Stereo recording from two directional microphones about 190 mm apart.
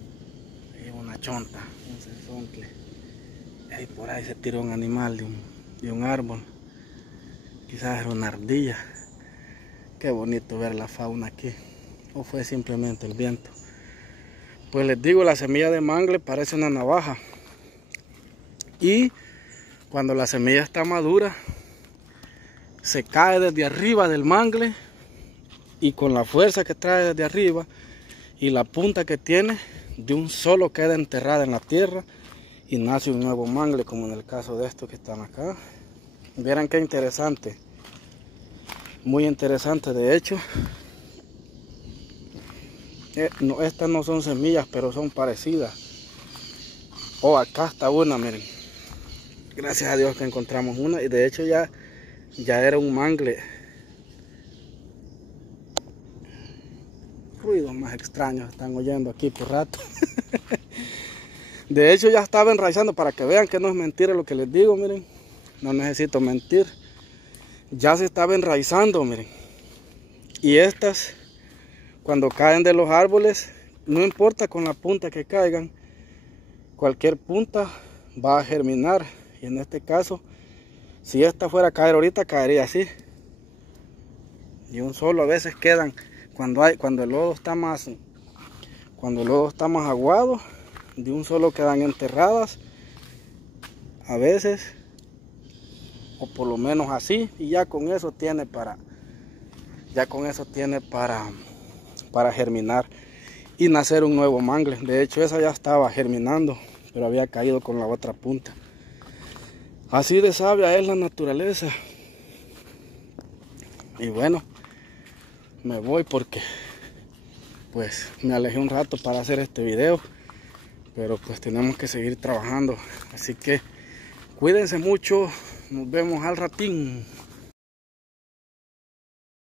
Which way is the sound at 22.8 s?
10° left (ahead or behind).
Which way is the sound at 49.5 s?
15° left (ahead or behind).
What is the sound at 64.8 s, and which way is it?
Speech, 20° left (ahead or behind).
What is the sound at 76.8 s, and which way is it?
Speech, 10° left (ahead or behind).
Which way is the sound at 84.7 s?
10° left (ahead or behind).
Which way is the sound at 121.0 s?
20° left (ahead or behind).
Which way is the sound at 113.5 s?
15° left (ahead or behind).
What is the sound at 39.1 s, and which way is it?
Speech, 25° left (ahead or behind).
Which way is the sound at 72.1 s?
15° left (ahead or behind).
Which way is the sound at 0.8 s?
10° left (ahead or behind).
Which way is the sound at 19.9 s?
15° left (ahead or behind).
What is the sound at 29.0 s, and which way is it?
Speech, 15° left (ahead or behind).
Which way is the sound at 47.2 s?
5° left (ahead or behind).